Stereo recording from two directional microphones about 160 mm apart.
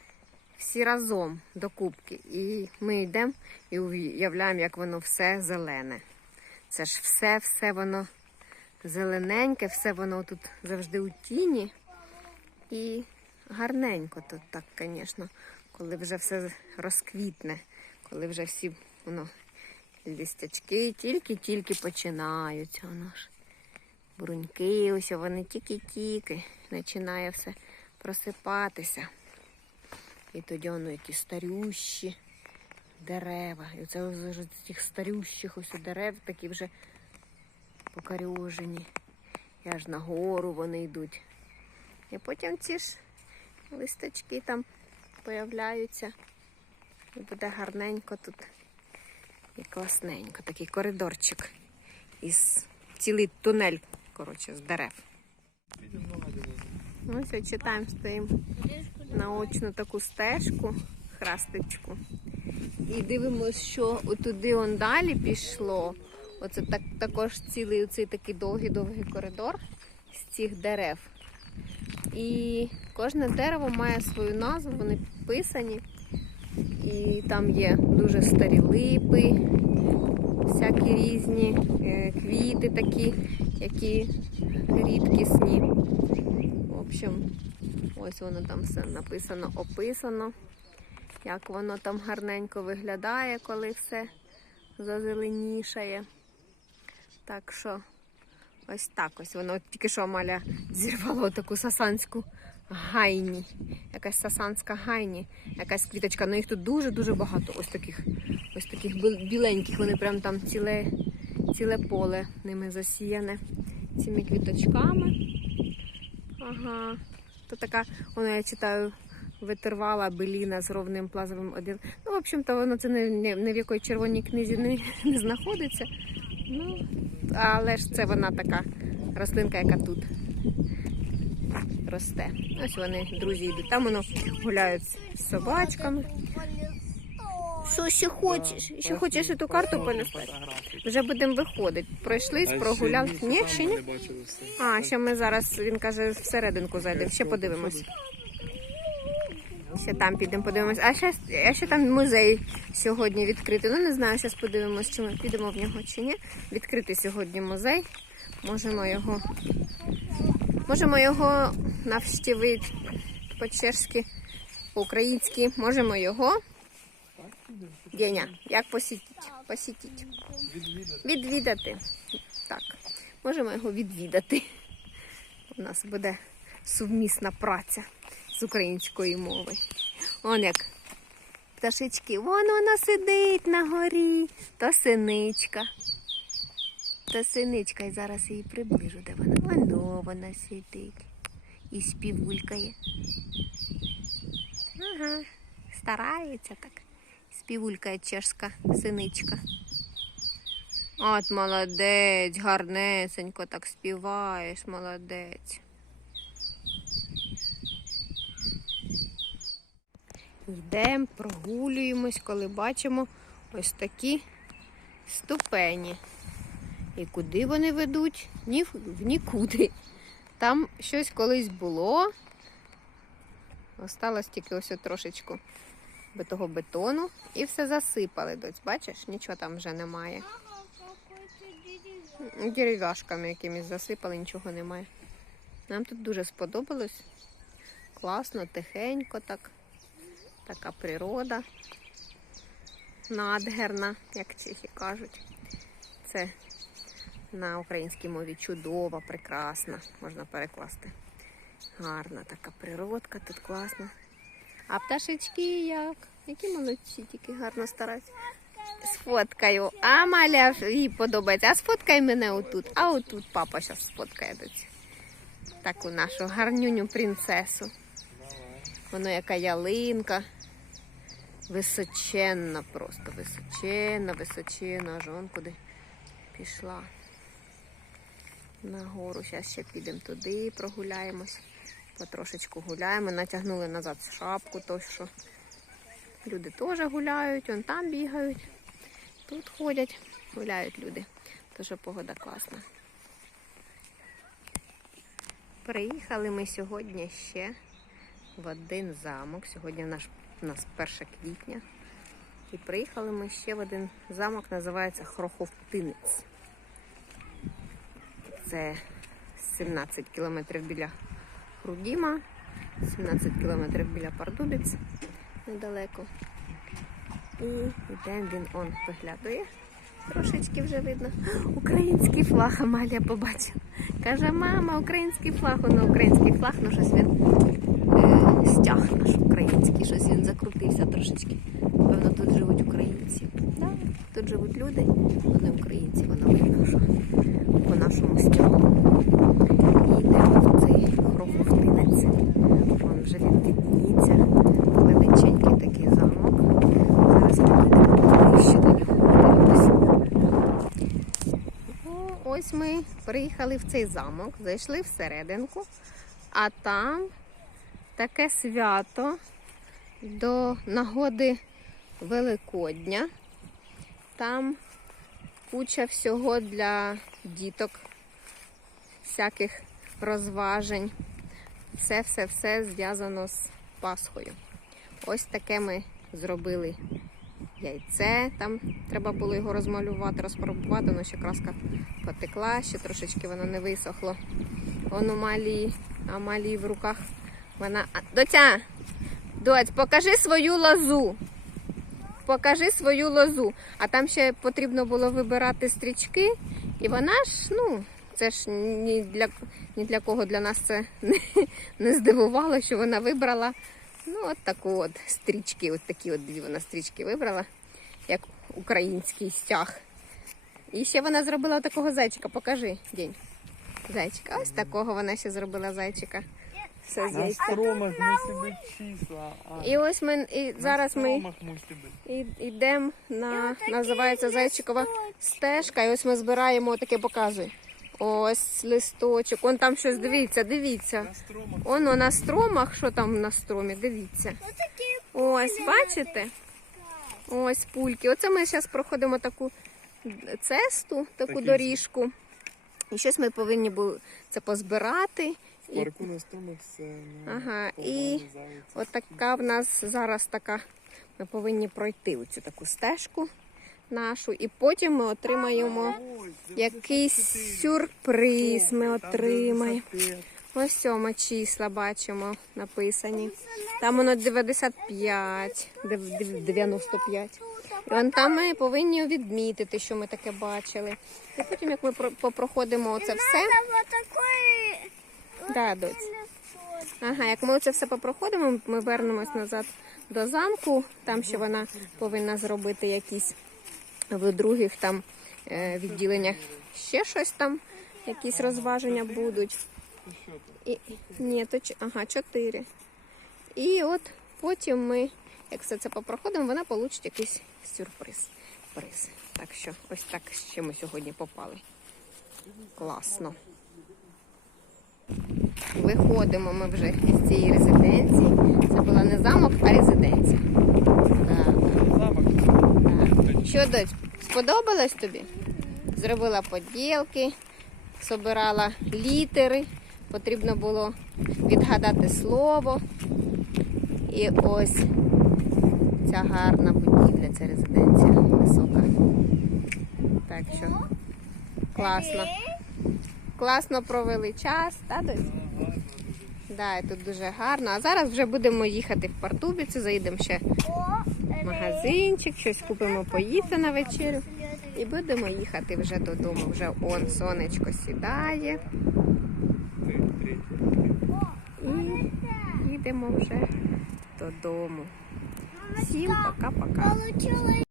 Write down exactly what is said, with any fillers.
всі разом до кубки. І ми йдемо і уявляємо, як воно все зелене. Це ж все, все воно зелененьке, все воно тут завжди у тіні. І гарненько тут так, звісно, коли вже все розквітне, коли вже всі воно листячки тільки-тільки починаються. Воно ж бруньки, ось вони тільки-тільки починає все просипатися. І тоді воно які старющі дерева. І оце з цих старющих ось дерев такі вже покорьожені. І аж нагору вони йдуть. І потім ці ж листочки там появляються. І буде гарненько тут і класненько. Такий коридорчик із цілий тунель, коротше, з дерев. Ось ось читаємо, стоїмо на очну таку стежку, храстичку. І дивимося, що отуди он далі пішло. Оце так, також цілий оцей такий довгий-довгий коридор з цих дерев. І кожне дерево має свою назву, вони підписані. І там є дуже старі липи, всякі різні квіти такі, які рідкісні. В общем, ось воно там все написано, описано, як воно там гарненько виглядає, коли все зазеленішає. Так що ось так ось воно. Тільки що Амаля зірвала таку сасанську гайні. Якась сасанська гайні, якась квіточка. Ну їх тут дуже-дуже багато ось таких, ось таких біленьких. Вони прям там ціле, ціле поле ними засіяне цими квіточками. Ага. То така, воно, я читаю, витривала беліна з ровним плазовим один. Ну, в общем-то, воно це не, не, не в якій червоній книзі не, не знаходиться. Ну, але ж це вона така рослинка, яка тут росте. Ось вони, друзі, йдуть. Там воно гуляють з собачками. Що ще хочеш? Ще хочеш эту карту полистати? Вже будемо виходити. Пройшлись, прогулялись. Ні, ще ні? А, ще ми зараз, він каже, всерединку зайдемо. Ще подивимось. Ще там підемо, подивимось. А ще, а ще там музей сьогодні відкритий. Ну, не знаю, зараз подивимось, чи ми підемо в нього, чи ні. Відкритий сьогодні музей. Можемо його, можемо його навштівити по-чешськи, по-українськи. Можемо його, Деня, як посітити? Посітити. Відвідати. Так, можемо його відвідати. У нас буде сумісна праця з української мови. Он як пташечки. Вон вона сидить на горі. То синичка. То синичка. І зараз її приближу, де вона. Воно вона сидить. І співулькає. Ага. Старається так. Співулькає чешська синичка. От молодець, гарнесенько так співаєш, молодець. Йдемо, прогулюємось, коли бачимо ось такі ступені. І куди вони ведуть? Ні в нікуди. Там щось колись було. Осталось тільки ось трошечку того бетону. І все засипали, доць. Бачиш? Нічого там вже немає. Дерев'яшками якимись засипали, нічого немає. Нам тут дуже сподобалось. Класно, тихенько так. Така природа. Надгерна, як чехи кажуть. Це на українській мові чудова, прекрасна. Можна перекласти. Гарна така природка, тут класно. А пташечки як? Які молодці, тільки гарно стараються. Сфоткаю. А Маля їй подобається. А сфоткай мене отут. А отут папа зараз сфоткає доцю. Таку нашу гарнюню принцесу. Воно яка ялинка. Височенна просто. Височенна, височенна. Аж он куди пішла. Нагору. Зараз ще підемо туди, прогуляємось. Потрошечку гуляємо. Натягнули назад шапку. То, що люди теж гуляють. Вон там бігають. Тут ходять. Гуляють люди. Тож погода класна. Приїхали ми сьогодні ще в один замок. Сьогодні наш, у нас перше квітня. І приїхали ми ще в один замок, називається Хроховтинець. Це сімнадцять кілометрів біля Хрудіма, сімнадцять кілометрів біля Пардубиць, недалеко. І йде він, он виглядає. Трошечки вже видно. Український флаг Амалія побачила. Каже, мама, український флаг, воно український флаг, ну щось він е, стяг наш український, щось він закрутився трошечки. Певно, тут живуть українці. Да, тут живуть люди, вони українці, воно видно, що по нашому стягу. І йдемо в цей Хроховтинець. Вон вже він відніється. Величенький такий замок. Зараз ми будемо ближче до нього. Ось ми приїхали в цей замок, зайшли всерединку, а там таке свято до нагоди Великодня. Там куча всього для діток, всяких розважень. Все-все-все зв'язано з Пасхою. Ось таке ми зробили яйце. Там треба було його розмалювати, розфарбувати, воно ще краска потекла, ще трошечки воно не висохло. Воно малі, а малі в руках вона... Доця! Доць, покажи свою лозу! Покажи свою лозу. А там ще потрібно було вибирати стрічки. І вона ж, ну, це ж ні для, ні для кого для нас це не, не здивувало, що вона вибрала, ну, от таку от стрічки. От такі от дві вона стрічки вибрала, як український стяг. І ще вона зробила такого зайчика. Покажи, День. Зайчика. Ось такого вона ще зробила зайчика. Все з яйця. На стромах мусить бути числа. А і ось ми, і зараз ми йдемо на, називається Зайчикова стежка. І ось ми збираємо, таке показує. Ось листочок. Вон там щось, дивіться, дивіться. Воно на стромах, що там на стромі, дивіться. Ось, бачите? Ось пульки. Оце ми зараз проходимо таку цесту, таку доріжку. І щось ми повинні були це позбирати. В парку на стромах все. Ага, і от така в нас зараз така, ми повинні пройти оцю таку стежку нашу, і потім ми отримаємо якийсь сюрприз, ми отримаємо. Ось сьома числа бачимо написані. Там воно дев'яносто п'ять, дев'яносто п'ять. І вон там ми повинні відмітити, що ми таке бачили. І потім, як ми попроходимо це все... Да, доць. Ага, як ми це все попроходимо, ми вернемось назад до замку. Там ще вона повинна зробити якісь в других там відділеннях ще щось там, якісь розваження будуть. І, ні, то, ага, чотири. І от потім ми, як все це попроходимо, вона получить якийсь сюрприз. Приз. Так що ось так ще ми сьогодні попали. Класно. Виходимо ми вже із цієї резиденції. Це була не замок, а резиденція. Да, да. Що, доць, сподобалось тобі? Зробила поділки, собирала літери, потрібно було відгадати слово. І ось ця гарна будівля, ця резиденція висока. Так що класно. Класно провели час, так, доць? Да, тут дуже гарно. А зараз вже будемо їхати в Пардубицю, заїдемо ще в магазинчик, щось купимо поїсти на вечерю. І будемо їхати вже додому. Вже он сонечко сідає. І їдемо вже додому. Всім пока-пока.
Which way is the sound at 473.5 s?
55° right (ahead or behind).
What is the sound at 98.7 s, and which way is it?
Speech, 20° right (ahead or behind).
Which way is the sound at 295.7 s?
5° right (ahead or behind).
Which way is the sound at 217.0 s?
5° right (ahead or behind).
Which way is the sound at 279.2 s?
15° right (ahead or behind).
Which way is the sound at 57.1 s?
15° right (ahead or behind).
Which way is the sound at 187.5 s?
10° right (ahead or behind).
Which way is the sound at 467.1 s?
20° left (ahead or behind).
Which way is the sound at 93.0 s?
10° right (ahead or behind).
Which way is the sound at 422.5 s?
10° right (ahead or behind).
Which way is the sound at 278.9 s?
Centre (ahead or behind).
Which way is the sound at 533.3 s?
5° right (ahead or behind).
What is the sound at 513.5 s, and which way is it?
Speech, 10° right (ahead or behind).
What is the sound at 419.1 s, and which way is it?
Speech, 5° left (ahead or behind).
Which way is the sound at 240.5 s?
10° right (ahead or behind).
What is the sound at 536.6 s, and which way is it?
Speech, centre (ahead or behind).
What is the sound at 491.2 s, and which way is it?
Speech, 20° right (ahead or behind).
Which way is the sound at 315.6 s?
Centre (ahead or behind).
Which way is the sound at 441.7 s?
10° right (ahead or behind).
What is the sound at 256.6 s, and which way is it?
A woman's voice, 25° right (ahead or behind).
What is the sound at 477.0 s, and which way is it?
Speech, 10° right (ahead or behind).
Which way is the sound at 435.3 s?
15° right (ahead or behind).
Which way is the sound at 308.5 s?
10° right (ahead or behind).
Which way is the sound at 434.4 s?
45° right (ahead or behind).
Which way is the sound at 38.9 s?
15° left (ahead or behind).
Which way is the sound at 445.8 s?
60° right (ahead or behind).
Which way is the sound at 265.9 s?
5° right (ahead or behind).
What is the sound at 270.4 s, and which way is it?
Bird, 30° right (ahead or behind).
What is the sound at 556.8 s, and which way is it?
Speech, 60° left (ahead or behind).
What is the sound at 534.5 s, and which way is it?
Speech, 10° right (ahead or behind).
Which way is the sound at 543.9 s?
10° right (ahead or behind).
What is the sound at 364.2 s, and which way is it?
Speech, 10° right (ahead or behind).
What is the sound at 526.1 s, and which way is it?
Speech, 5° right (ahead or behind).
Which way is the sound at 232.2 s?
20° right (ahead or behind).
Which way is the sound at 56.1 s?
20° left (ahead or behind).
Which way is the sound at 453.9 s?
5° right (ahead or behind).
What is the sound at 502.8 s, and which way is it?
Speech, centre (ahead or behind).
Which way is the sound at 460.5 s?
5° right (ahead or behind).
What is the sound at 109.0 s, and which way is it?
Speech, 30° right (ahead or behind).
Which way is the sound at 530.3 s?
10° right (ahead or behind).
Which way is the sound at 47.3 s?
15° right (ahead or behind).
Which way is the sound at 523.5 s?
Centre (ahead or behind).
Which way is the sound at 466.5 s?
15° left (ahead or behind).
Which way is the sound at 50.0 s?
10° right (ahead or behind).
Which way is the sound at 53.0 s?
5° right (ahead or behind).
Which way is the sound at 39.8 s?
10° right (ahead or behind).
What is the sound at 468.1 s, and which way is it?
Speech, 10° right (ahead or behind).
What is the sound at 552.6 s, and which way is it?
Speech, 10° right (ahead or behind).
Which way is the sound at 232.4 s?
15° right (ahead or behind).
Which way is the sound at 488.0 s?
10° right (ahead or behind).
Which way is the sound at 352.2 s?
5° right (ahead or behind).